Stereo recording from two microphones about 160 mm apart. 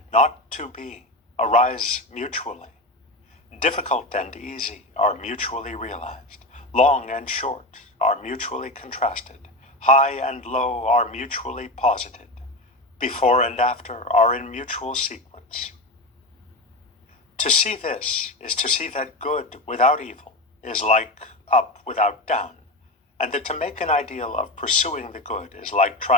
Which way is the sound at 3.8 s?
45° left (ahead or behind).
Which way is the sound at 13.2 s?
45° left (ahead or behind).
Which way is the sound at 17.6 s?
50° left (ahead or behind).